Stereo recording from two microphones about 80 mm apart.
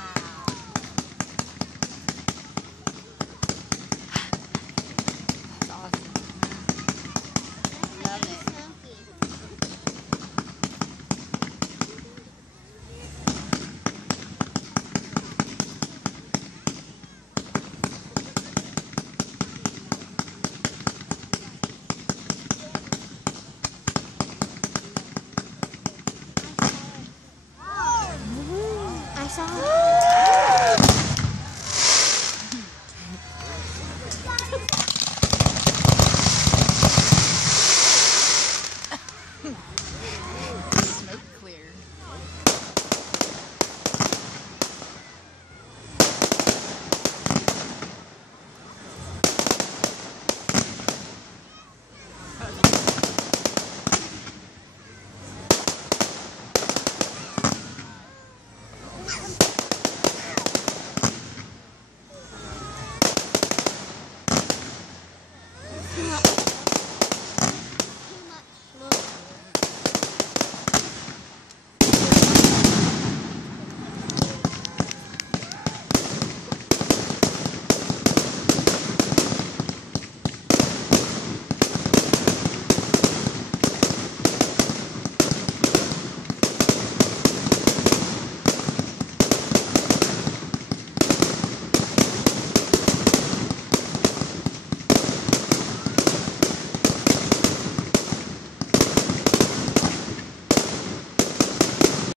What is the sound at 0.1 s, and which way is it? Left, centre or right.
Firecracker, centre.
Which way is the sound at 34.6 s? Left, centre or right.
Left.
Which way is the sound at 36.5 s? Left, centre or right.
Left.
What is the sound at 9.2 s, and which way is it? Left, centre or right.
Fireworks, left.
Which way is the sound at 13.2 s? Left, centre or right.
Left.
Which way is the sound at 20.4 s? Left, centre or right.
Left.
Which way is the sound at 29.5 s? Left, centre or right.
Right.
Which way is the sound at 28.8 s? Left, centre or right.
Centre.